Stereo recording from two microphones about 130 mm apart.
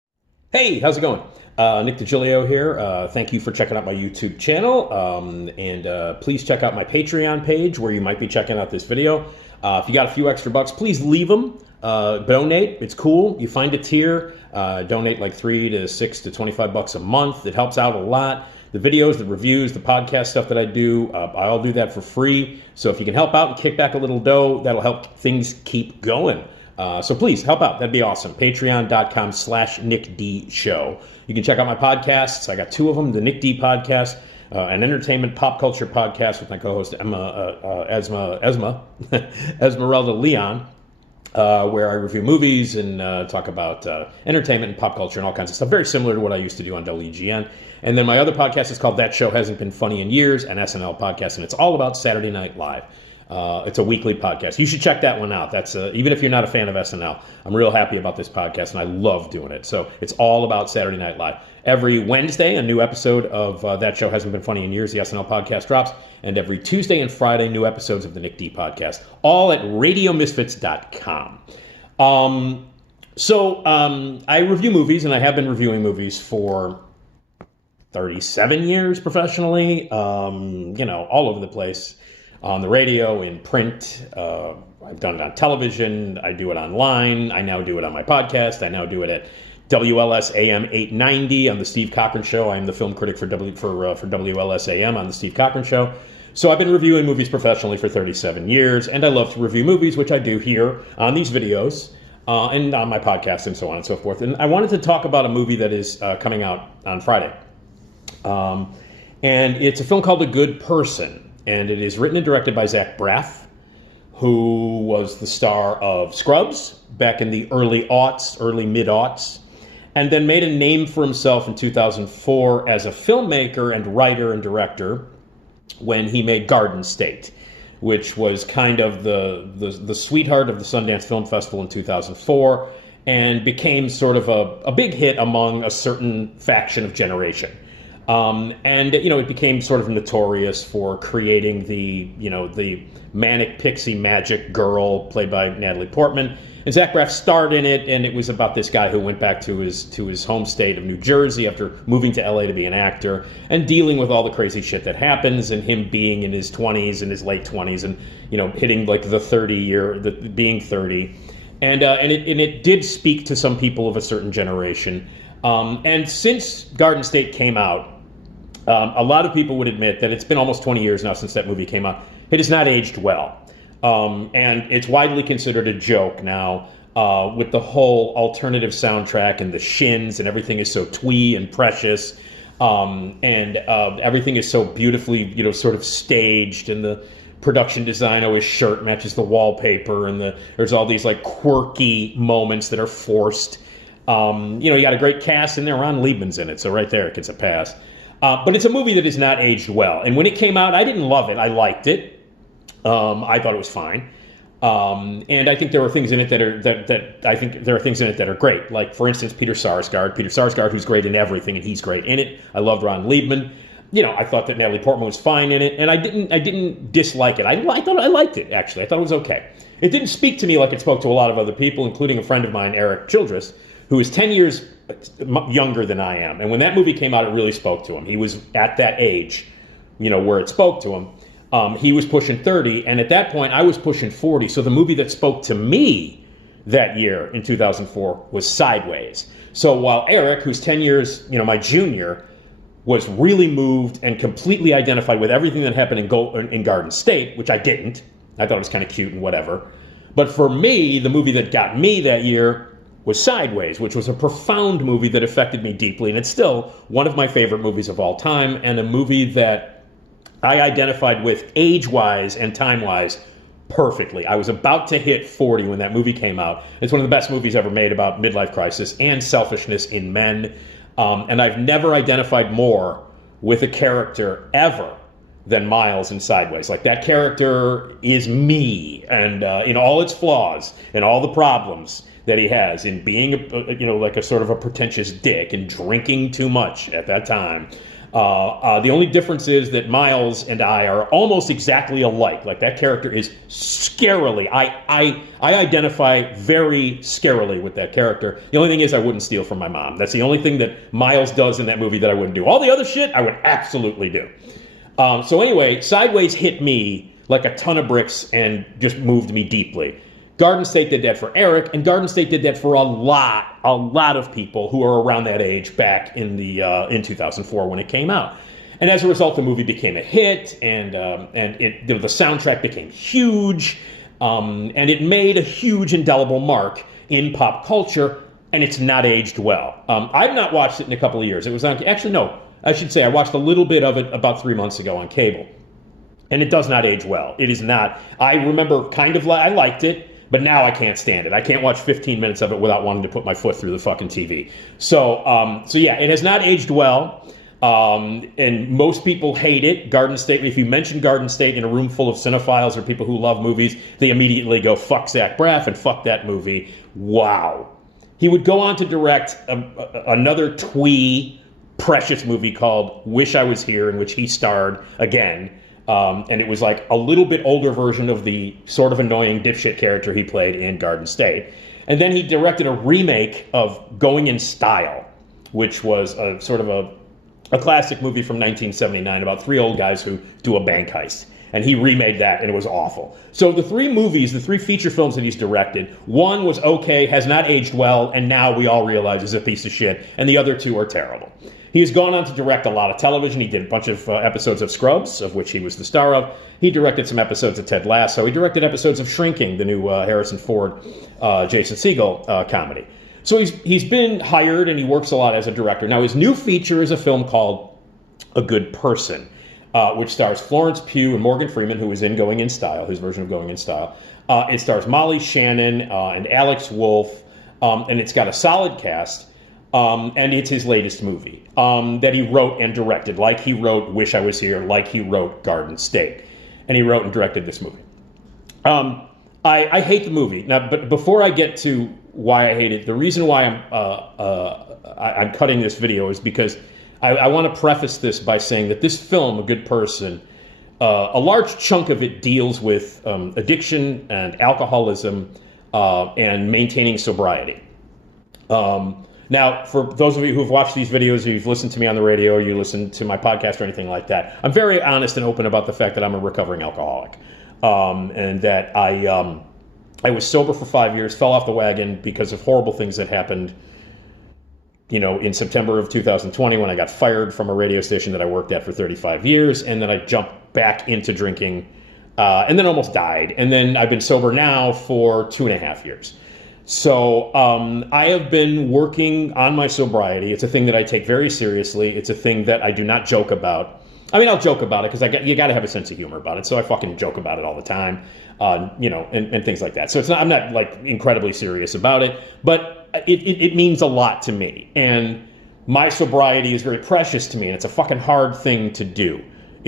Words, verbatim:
Hey, how's it going? Uh, Nick DiGilio here. Uh, thank you for checking out my YouTube channel. Um, and uh, please check out my Patreon page where you might be checking out this video. Uh, if you got a few extra bucks, please leave them. Uh, donate. It's cool. You find a tier. Uh, donate like three to six to twenty-five bucks a month. It helps out a lot. The videos, the reviews, the podcast stuff that I do, uh, I'll do that for free. So if you can help out and kick back a little dough, that'll help things keep going. Uh, so please help out. That'd be awesome. Patreon.com slash Nick D Show. You can check out my podcasts. I got two of them. The Nick D Podcast, uh, an entertainment pop culture podcast with my co-host Emma, uh, uh, Esma, Esma, Esmeralda Leon, uh, where I review movies and uh, talk about uh, entertainment and pop culture and all kinds of stuff. Very similar to what I used to do on W G N. And then my other podcast is called That Show Hasn't Been Funny in Years, an S N L podcast, and it's all about Saturday Night Live. Uh, it's a weekly podcast. You should check that one out. That's uh, even if you're not a fan of S N L, I'm real happy about this podcast, and I love doing it. So it's all about Saturday Night Live. Every Wednesday, a new episode of uh, That Show Hasn't Been Funny in Years, the S N L podcast drops, and every Tuesday and Friday, new episodes of the Nick D Podcast, all at radio misfits dot com. Um, so um, I review movies, and I have been reviewing movies for thirty-seven years professionally, um, you know, all over the place. On the radio, in print, uh, I've done it on television, I do it online, I now do it on my podcast, I now do it at W L S A M eight ninety on the Steve Cochran Show. I'm the film critic for w, for, uh, for W L S A M on the Steve Cochran Show. So I've been reviewing movies professionally for thirty-seven years, and I love to review movies, which I do here on these videos, uh, and on my podcast, and so on and so forth. And I wanted to talk about a movie that is uh, coming out on Friday. Um, and it's a film called A Good Person. And it is written and directed by Zach Braff, who was the star of Scrubs back in the early aughts, early mid-aughts, and then made a name for himself in two thousand four as a filmmaker and writer and director when he made Garden State, which was kind of the, the, the sweetheart of the Sundance Film Festival in two thousand four and became sort of a, a big hit among a certain faction of generation. Um, and, you know, it became sort of notorious for creating the, you know, the manic pixie magic girl played by Natalie Portman. And Zach Braff starred in it, and it was about this guy who went back to his to his home state of New Jersey after moving to L A to be an actor and dealing with all the crazy shit that happens, and him being in his twenties, in his late twenties, and, you know, hitting like the thirty year, the, being thirty. And, uh, and, it, and it did speak to some people of a certain generation. Um, and since Garden State came out, um, a lot of people would admit that it's been almost twenty years now since that movie came out. It has not aged well. Um, and it's widely considered a joke now uh, with the whole alternative soundtrack and the shins, and everything is so twee and precious. Um, and uh, everything is so beautifully, you know, sort of staged, and the production design of his shirt matches the wallpaper, and the there's all these like quirky moments that are forced. Um, you know, you got a great cast in there. Ron Liebman's in it, so right there it gets a pass. Uh, but it's a movie that has not aged well. And when it came out, I didn't love it. I liked it. Um, I thought it was fine. Um, and I think there are things in it that are that that I think there are things in it that are great. Like, for instance, Peter Sarsgaard. Peter Sarsgaard, who's great in everything, and he's great in it. I loved Ron Liebman. You know, I thought that Natalie Portman was fine in it, and I didn't I didn't dislike it. I, I thought I liked it, actually. I thought it was okay. It didn't speak to me like it spoke to a lot of other people, including a friend of mine, Eric Childress, who is ten years younger than I am. And when that movie came out, it really spoke to him. He was at that age, you know, where it spoke to him. Um, he was pushing thirty, and at that point, I was pushing forty. So the movie that spoke to me that year in two thousand four was Sideways. So while Eric, who's ten years, you know, my junior, was really moved and completely identified with everything that happened in, Go- in Garden State, which I didn't. I thought it was kind of cute and whatever. But for me, the movie that got me that year was Sideways, which was a profound movie that affected me deeply. And it's still one of my favorite movies of all time, and a movie that I identified with age-wise and time-wise perfectly. I was about to hit forty when that movie came out. It's one of the best movies ever made about midlife crisis and selfishness in men. Um, and I've never identified more with a character ever than Miles in Sideways. Like, that character is me, and uh, in all its flaws and all the problems that he has in being, a, you know, like a sort of a pretentious dick and drinking too much at that time. Uh, uh, the only difference is that Miles and I are almost exactly alike. Like, that character is scarily, I, I, I identify very scarily with that character. The only thing is I wouldn't steal from my mom. That's the only thing that Miles does in that movie that I wouldn't do. All the other shit I would absolutely do. Um, so anyway, Sideways hit me like a ton of bricks and just moved me deeply. Garden State did that for Eric, and Garden State did that for a lot, a lot of people who are around that age back in the uh, in two thousand four when it came out. And as a result, the movie became a hit, and um, and it, you know, the soundtrack became huge, um, and it made a huge indelible mark in pop culture, and it's not aged well. Um, I've not watched it in a couple of years. It was on, actually, no, I should say I watched a little bit of it about three months ago on cable, and it does not age well. It is not. I remember kind of, li- I liked it, but now I can't stand it. I can't watch fifteen minutes of it without wanting to put my foot through the fucking T V. So, um, so yeah, it has not aged well. Um, and most people hate it. Garden State, if you mention Garden State in a room full of cinephiles or people who love movies, they immediately go, fuck Zach Braff and fuck that movie. Wow. He would go on to direct a, a, another twee, precious movie called Wish I Was Here, in which he starred again. Um, and it was like a little bit older version of the sort of annoying dipshit character he played in Garden State. And then he directed a remake of Going in Style, which was a sort of a, a classic movie from nineteen seventy-nine about three old guys who do a bank heist. And he remade that, and it was awful. So the three movies, the three feature films that he's directed, one was okay, has not aged well, and now we all realize is a piece of shit, and the other two are terrible. He's gone on to direct a lot of television. He did a bunch of uh, episodes of Scrubs, of which he was the star of. He directed some episodes of Ted Lasso. He directed episodes of Shrinking, the new uh, Harrison Ford, uh, Jason Segel uh, comedy. So he's he's been hired, and he works a lot as a director. Now, his new feature is a film called A Good Person, uh, which stars Florence Pugh and Morgan Freeman, who is in Going in Style, his version of Going in Style. Uh, it stars Molly Shannon uh, and Alex Wolff, um, and it's got a solid cast. Um, and it's his latest movie um, that he wrote and directed, like he wrote Wish I Was Here, like he wrote Garden State. And he wrote and directed this movie. Um, I, I hate the movie. Now, but before I get to why I hate it, the reason why I'm uh, uh, I, I'm cutting this video is because I, I want to preface this by saying that this film, A Good Person, uh, a large chunk of it deals with um, addiction and alcoholism uh, and maintaining sobriety. Um Now, for those of you who've watched these videos, you've listened to me on the radio, or you listen to my podcast or anything like that, I'm very honest and open about the fact that I'm a recovering alcoholic. Um, and that I um, I was sober for five years, fell off the wagon because of horrible things that happened, you know, in September of two thousand twenty when I got fired from a radio station that I worked at for thirty-five years. And then I jumped back into drinking uh, and then almost died. And then I've been sober now for two and a half years. So um, I have been working on my sobriety. It's a thing that I take very seriously. It's a thing that I do not joke about. I mean, I'll joke about it because I get, you got to have a sense of humor about it. So I fucking joke about it all the time, uh, you know, and, and things like that. So it's not, I'm not like incredibly serious about it, but it, it, it means a lot to me. And my sobriety is very precious to me, and it's a fucking hard thing to do.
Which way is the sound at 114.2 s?
45° left (ahead or behind).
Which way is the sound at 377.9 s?
30° left (ahead or behind).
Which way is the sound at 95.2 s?
35° left (ahead or behind).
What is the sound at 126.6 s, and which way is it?
Speech, 55° left (ahead or behind).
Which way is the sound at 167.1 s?
35° left (ahead or behind).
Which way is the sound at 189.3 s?
50° left (ahead or behind).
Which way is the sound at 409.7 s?
35° left (ahead or behind).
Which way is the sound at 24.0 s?
30° left (ahead or behind).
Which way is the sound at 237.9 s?
40° left (ahead or behind).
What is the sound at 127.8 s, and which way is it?
Speech, 35° left (ahead or behind).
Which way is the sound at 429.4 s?
30° left (ahead or behind).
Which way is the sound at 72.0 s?
35° left (ahead or behind).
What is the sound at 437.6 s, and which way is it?
Speech, 30° left (ahead or behind).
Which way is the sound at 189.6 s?
30° left (ahead or behind).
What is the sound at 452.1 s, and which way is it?
Speech, 35° left (ahead or behind).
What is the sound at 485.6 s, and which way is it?
Speech, 55° left (ahead or behind).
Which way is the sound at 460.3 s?
30° left (ahead or behind).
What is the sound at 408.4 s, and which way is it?
Speech, 45° left (ahead or behind).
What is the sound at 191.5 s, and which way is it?
Speech, 45° left (ahead or behind).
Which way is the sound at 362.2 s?
30° left (ahead or behind).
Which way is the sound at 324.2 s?
35° left (ahead or behind).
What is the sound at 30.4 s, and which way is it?
Speech, 45° left (ahead or behind).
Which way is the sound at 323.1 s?
50° left (ahead or behind).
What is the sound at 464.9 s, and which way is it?
Speech, 35° left (ahead or behind).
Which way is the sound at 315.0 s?
35° left (ahead or behind).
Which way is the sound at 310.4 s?
50° left (ahead or behind).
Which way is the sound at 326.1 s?
35° left (ahead or behind).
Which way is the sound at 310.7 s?
35° left (ahead or behind).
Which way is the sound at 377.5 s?
45° left (ahead or behind).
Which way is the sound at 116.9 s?
30° left (ahead or behind).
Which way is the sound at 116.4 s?
55° left (ahead or behind).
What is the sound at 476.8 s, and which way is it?
Speech, 30° left (ahead or behind).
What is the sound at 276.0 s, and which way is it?
Speech, 60° left (ahead or behind).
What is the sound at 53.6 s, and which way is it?
Speech, 30° left (ahead or behind).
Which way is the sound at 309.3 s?
30° left (ahead or behind).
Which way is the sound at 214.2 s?
35° left (ahead or behind).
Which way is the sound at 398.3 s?
55° left (ahead or behind).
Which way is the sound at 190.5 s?
35° left (ahead or behind).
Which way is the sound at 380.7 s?
35° left (ahead or behind).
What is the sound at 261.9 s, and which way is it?
Speech, 35° left (ahead or behind).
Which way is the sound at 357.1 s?
35° left (ahead or behind).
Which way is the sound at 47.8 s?
35° left (ahead or behind).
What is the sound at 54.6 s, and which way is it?
Speech, 25° left (ahead or behind).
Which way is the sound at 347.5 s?
35° left (ahead or behind).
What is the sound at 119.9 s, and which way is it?
Speech, 35° left (ahead or behind).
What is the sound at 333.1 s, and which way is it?
A man's voice, 35° left (ahead or behind).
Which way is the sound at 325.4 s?
50° left (ahead or behind).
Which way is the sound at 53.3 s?
45° left (ahead or behind).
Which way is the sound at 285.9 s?
30° left (ahead or behind).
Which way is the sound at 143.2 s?
35° left (ahead or behind).